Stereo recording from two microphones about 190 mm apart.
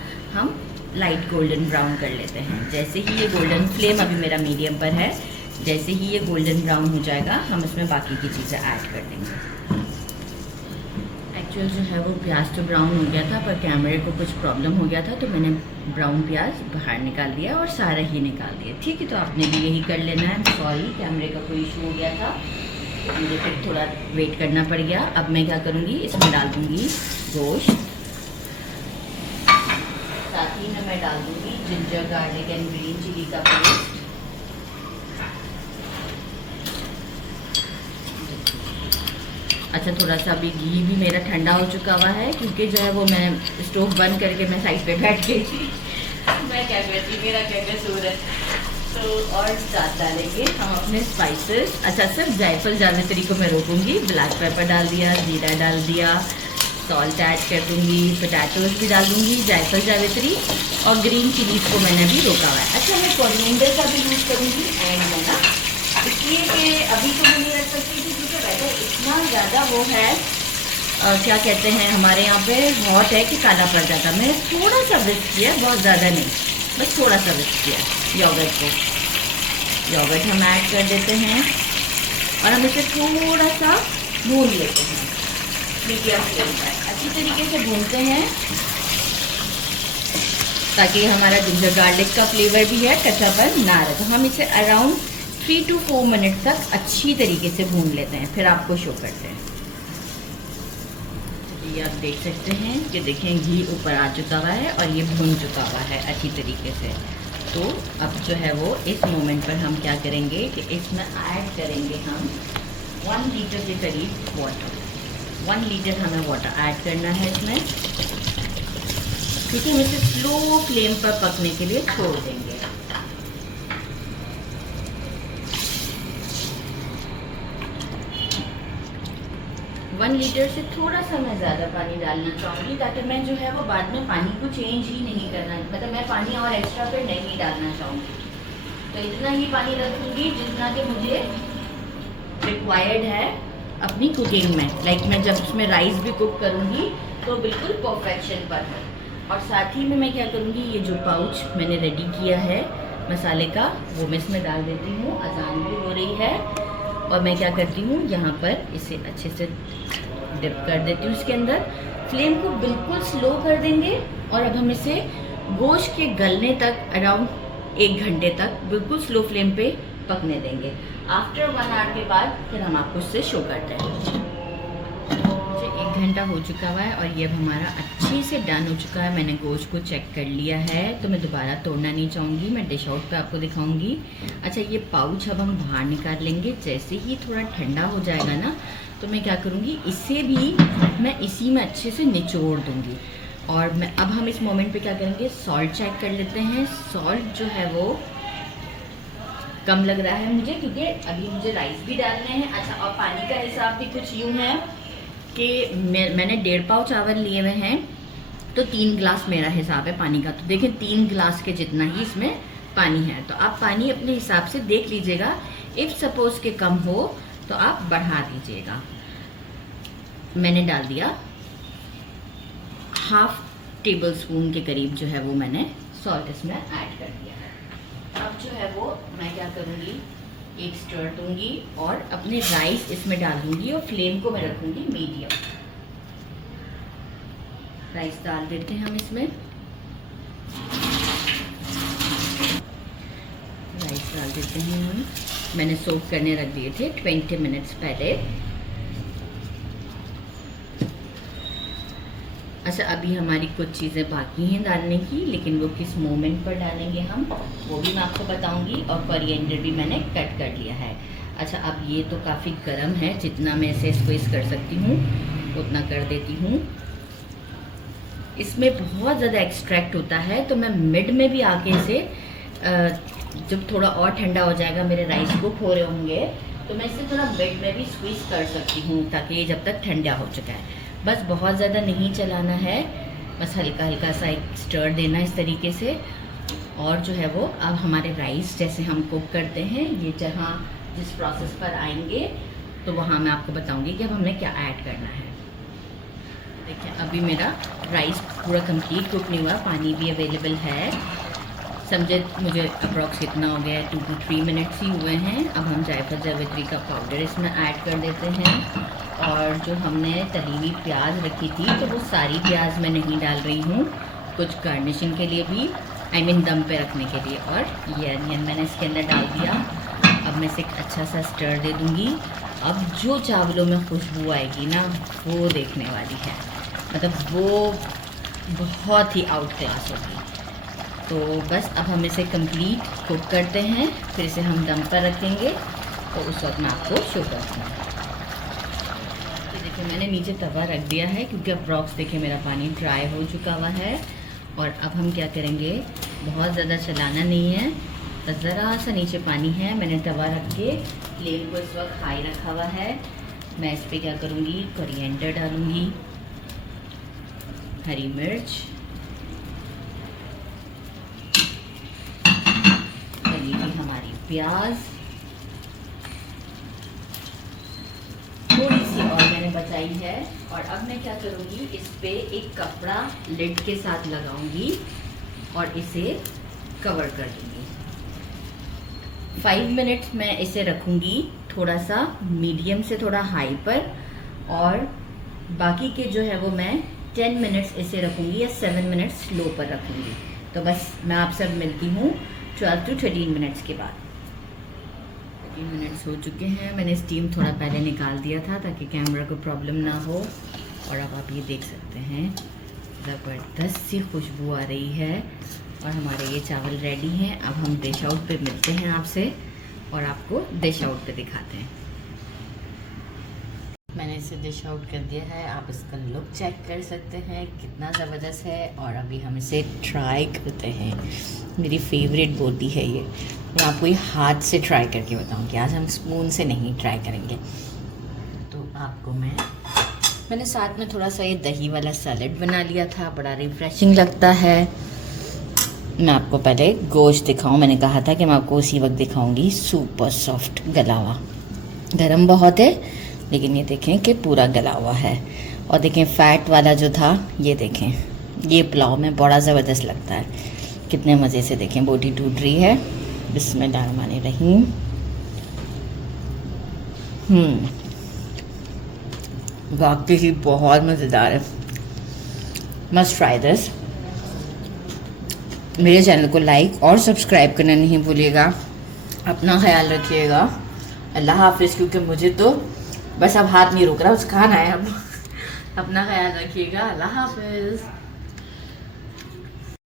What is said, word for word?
हम light golden brown कर लेते हैं। जैसे ही ये गोल्डन, फ्लेम अभी मेरा मीडियम पर है, जैसे ही ये गोल्डन ब्राउन हो जाएगा हम इसमें बाकी की चीज़ें ऐड कर देंगे। एक्चुअल जो है वो प्याज तो ब्राउन हो गया था, पर कैमरे को कुछ प्रॉब्लम हो गया था तो मैंने ब्राउन प्याज बाहर निकाल दिया और सारा ही निकाल दिया। ठीक है, तो आपने भी यही कर लेना है। सॉरी, कैमरे का कोई इशू हो गया था, मुझे फिर थोड़ा वेट करना पड़ गया। अब मैं क्या करूँगी, इसमें डाल दूँगी गोश्त, साथ ही में मैं डाल दूँगी ginger garlic and green chilli का पेस्ट। अच्छा, थोड़ा सा अभी घी भी मेरा ठंडा हो चुका हुआ है, क्योंकि जो है वो मैं स्टोव बंद करके मैं साइड पे बैठ गई थी। मैं क्या करती, मेरा क्या कसूर है। तो और साथ डालेंगे हम अपने स्पाइसेस। अच्छा, सिर्फ जायफल जावित्री को मैं रोकूंगी। ब्लैक पेपर डाल दिया, जीरा डाल दिया, सॉल्ट ऐड कर दूँगी, पोटैटोज भी डाल दूँगी, जायफल जावित्री और ग्रीन चिलीज को मैंने भी रोका हुआ है। अच्छा, मैं कोरिएंडर का भी यूज़ करूँगी एंड में ना, इसलिए कि अभी तो मैं नहीं रख सकती थी क्योंकि वेदर इतना ज़्यादा वो है, आ, क्या कहते हैं हमारे यहाँ पे हॉट है कि काला पड़ जाता। मैंने थोड़ा सा विस्क किया, बहुत ज़्यादा नहीं, बस थोड़ा सा विस्क किया योगर्ट को। योगर्ट हम ऐड कर देते हैं और हम इसे थोड़ा सा भून लेते हैं मीडियम फ्लेम पर। अच्छी तरीके से भूनते हैं ताकि हमारा जिंजर गार्लिक का फ्लेवर भी है, कच्चापन ना रहे। तो हम इसे around three to four minute तक अच्छी तरीके से भून लेते हैं, फिर आपको शो करते हैं। ये आप देख सकते हैं कि देखें घी ऊपर आ चुका हुआ है और ये भून चुका हुआ है अच्छी तरीके से। तो अब जो है वो इस मोमेंट पर हम क्या करेंगे कि इसमें ऐड करेंगे हम वन लीटर के करीब वाटर। वन लीटर हमें वाटर ऐड करना है इसमें, क्योंकि हम इसे स्लो फ्लेम पर पकने के लिए छोड़ देंगे। वन लीटर से थोड़ा सा मैं ज़्यादा पानी डालना चाहूँगी ताकि मैं जो है वो बाद में पानी को चेंज ही नहीं करना, मतलब मैं पानी और एक्स्ट्रा पे नहीं डालना चाहूँगी। तो इतना ही पानी रखूँगी जितना कि मुझे रिक्वायर्ड है अपनी कुकिंग में। लाइक मैं जब उसमें राइस भी कुक करूँगी तो बिल्कुल परफेक्शन पर है। और साथ ही में मैं क्या करूँगी, ये जो पाउच मैंने रेडी किया है मसाले का वो मैं इसमें डाल देती हूँ। अजान भी हो रही है और मैं क्या करती हूँ, यहाँ पर इसे अच्छे से डिप कर देती हूँ इसके अंदर। फ्लेम को बिल्कुल स्लो कर देंगे और अब हम इसे गोश्त के गलने तक अराउंड एक घंटे तक बिल्कुल स्लो फ्लेम पे पकने देंगे। आफ्टर वन आवर के बाद फिर हम आपको इससे शो करते हैं। एक घंटा हो चुका हुआ है और ये अब हमारा अच्छे से डन हो चुका है। मैंने गोश्त को चेक कर लिया है, तो मैं दोबारा तोड़ना नहीं चाहूँगी, मैं डिश आउट पे आपको दिखाऊंगी। अच्छा, ये पाउच अब हम बाहर निकाल लेंगे। जैसे ही थोड़ा ठंडा हो जाएगा ना, तो मैं क्या करूँगी, इसे भी मैं इसी में अच्छे से निचोड़ दूँगी। और मैं अब हम इस मोमेंट पे क्या करेंगे, सॉल्ट चेक कर लेते हैं। सॉल्ट जो है वो कम लग रहा है मुझे, क्योंकि अभी मुझे राइस भी डालने हैं। अच्छा, और पानी का हिसाब भी कुछ यूँ है कि मैं मैंने डेढ़ पाव चावल लिए हुए हैं, तो तीन गिलास मेरा हिसाब है पानी का। तो देखें तीन गिलास के जितना ही इसमें पानी है। तो आप पानी अपने हिसाब से देख लीजिएगा। इफ़ सपोज़ के कम हो तो आप बढ़ा दीजिएगा। मैंने डाल दिया हाफ टेबल स्पून के करीब जो है वो मैंने सॉल्ट इसमें ऐड कर दिया है। अब जो है वो मैं क्या करूँगी, एक स्टर दूंगी और अपने राइस इसमें डाल दूंगी और फ्लेम को मैं रखूंगी मीडियम। राइस डाल देते हैं हम इसमें। राइस डाल देते हैं हम। मैंने सोक करने रख दिए थे ट्वेंटी मिनट्स पहले। अच्छा, अभी हमारी कुछ चीज़ें बाकी हैं डालने की, लेकिन वो किस मोमेंट पर डालेंगे हम वो भी मैं आपको बताऊंगी। और कोरिएंडर भी मैंने कट कर लिया है। अच्छा, अब ये तो काफ़ी गर्म है, जितना मैं इसे स्क्वीज़ कर सकती हूँ उतना कर देती हूँ। इसमें बहुत ज़्यादा एक्सट्रैक्ट होता है, तो मैं मिड में भी आके इसे जब थोड़ा और ठंडा हो जाएगा, मेरे राइस कुक हो रहे होंगे, तो मैं इसे थोड़ा मिड में भी स्क्वीज़ कर सकती हूँ, ताकि ये जब तक ठंडा हो चुका है। बस बहुत ज़्यादा नहीं चलाना है, बस हल्का हल्का सा एक स्टर देना इस तरीके से। और जो है वो अब हमारे राइस जैसे हम कुक करते हैं, ये जहाँ जिस प्रोसेस पर आएंगे तो वहाँ मैं आपको बताऊंगी कि अब हमने क्या ऐड करना है। देखिए, अभी मेरा राइस पूरा कंप्लीट कुक नहीं हुआ, पानी भी अवेलेबल है। समझे मुझे अप्रॉक्स कितना हो गया है, टू टू थ्री मिनट्स ही हुए हैं। अब हम जायफल जावित्री का पाउडर इसमें ऐड कर देते हैं। और जो हमने तली हुई प्याज रखी थी, तो वो सारी प्याज मैं नहीं डाल रही हूँ, कुछ गार्निशिंग के लिए भी, आई मीन दम पे रखने के लिए। और ये अनियन मैंने इसके अंदर डाल दिया। अब मैं इसे अच्छा सा स्टर दे दूँगी। अब जो चावलों में खुशबू आएगी ना, वो देखने वाली है, मतलब वो बहुत ही आउट क्लास होगी। तो बस अब हम इसे कंप्लीट कुक करते हैं, फिर इसे हम दम पर रखेंगे, तो उस वक्त मैं आपको शो करती हूँ। देखिए, मैंने नीचे तवा रख दिया है, क्योंकि अप्रॉक्स देखिए मेरा पानी ड्राई हो चुका हुआ है। और अब हम क्या करेंगे, बहुत ज़्यादा चलाना नहीं है, बस ज़रा सा नीचे पानी है। मैंने तवा रख के फ्लेम को इस वक्त हाई रखा हुआ है। मैं इस पर क्या करूँगी, कोरिएंडर डालूँगी, हरी मिर्च, तली हुई हमारी प्याज, थोड़ी सी और मैंने बचाई है। और अब मैं क्या करूँगी, इस पे एक कपड़ा लिड के साथ लगाऊंगी और इसे कवर कर दूँगी। फाइव मिनट्स मैं इसे रखूँगी थोड़ा सा मीडियम से थोड़ा हाई पर, और बाकी के जो है वो मैं टेन मिनट्स इसे रखूँगी या सेवन मिनट्स लो पर रखूँगी। तो बस मैं आपसे मिलती हूँ ट्वेल्व टू थर्टीन मिनट्स के बाद। थर्टीन मिनट्स हो चुके हैं। मैंने स्टीम थोड़ा पहले निकाल दिया था ताकि कैमरा को प्रॉब्लम ना हो। और अब आप ये देख सकते हैं, ज़बरदस्त सी खुशबू आ रही है और हमारे ये चावल रेडी हैं। अब हम डिश आउट पे मिलते हैं आपसे और आपको डिश आउट पे दिखाते हैं। मैंने इसे डिश आउट कर दिया है, आप इसका लुक चेक कर सकते हैं कितना ज़बरदस्त है। और अभी हम इसे ट्राई करते हैं। मेरी फेवरेट बोटी है ये, मैं आपको ये हाथ से ट्राई करके बताऊंगी। आज हम स्पून से नहीं ट्राई करेंगे। तो आपको मैं मैंने साथ में थोड़ा सा ये दही वाला सैलेड बना लिया था, बड़ा रिफ्रेशिंग लगता है। मैं आपको पहले गोश्त दिखाऊं, मैंने कहा था कि मैं आपको उसी वक्त दिखाऊंगी। सुपर सॉफ्ट गला हुआ, गरम बहुत है लेकिन ये देखें कि पूरा गला हुआ है। और देखें फ़ैट वाला जो था, ये देखें, ये पुलाव में बड़ा ज़बरदस्त लगता है, कितने मज़े से। देखें बोटी टूट रही है। बिस्मिल्लाहिर्रहमानिर्रहीम। हम्म वाकई ही बहुत मज़ेदार है। Must try this. मेरे चैनल को लाइक और सब्सक्राइब करना नहीं भूलिएगा। अपना ख्याल रखिएगा। अल्लाह हाफिज़। क्योंकि मुझे तो बस अब हाथ नहीं रुक रहा, बस खाना है अब। अपना ख्याल रखिएगा। अल्लाह हाफिज़।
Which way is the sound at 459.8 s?
55° right (ahead or behind).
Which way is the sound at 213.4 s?
70° left (ahead or behind).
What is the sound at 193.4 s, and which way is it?
Speech, 60° left (ahead or behind).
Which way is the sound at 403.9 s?
50° left (ahead or behind).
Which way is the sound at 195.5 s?
60° left (ahead or behind).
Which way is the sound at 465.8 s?
55° right (ahead or behind).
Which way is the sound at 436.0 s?
50° right (ahead or behind).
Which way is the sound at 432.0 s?
50° right (ahead or behind).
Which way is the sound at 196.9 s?
55° left (ahead or behind).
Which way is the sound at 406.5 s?
50° left (ahead or behind).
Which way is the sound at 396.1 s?
60° left (ahead or behind).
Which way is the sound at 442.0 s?
40° right (ahead or behind).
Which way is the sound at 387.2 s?
70° right (ahead or behind).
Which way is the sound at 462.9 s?
50° right (ahead or behind).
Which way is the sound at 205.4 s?
75° left (ahead or behind).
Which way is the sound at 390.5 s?
65° right (ahead or behind).